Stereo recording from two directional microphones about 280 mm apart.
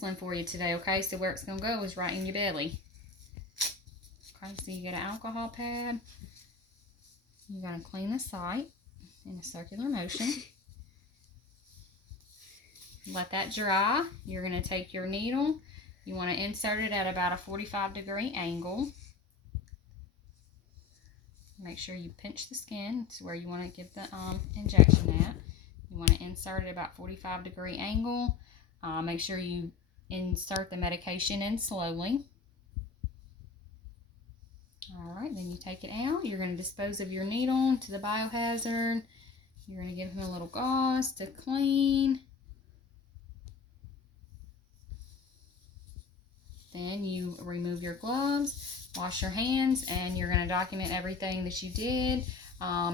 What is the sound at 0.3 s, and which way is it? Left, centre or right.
Speech, centre.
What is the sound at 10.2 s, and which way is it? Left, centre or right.
Speech, centre.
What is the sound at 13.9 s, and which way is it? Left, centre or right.
Speech, centre.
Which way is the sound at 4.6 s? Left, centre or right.
Centre.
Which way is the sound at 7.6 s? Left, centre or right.
Centre.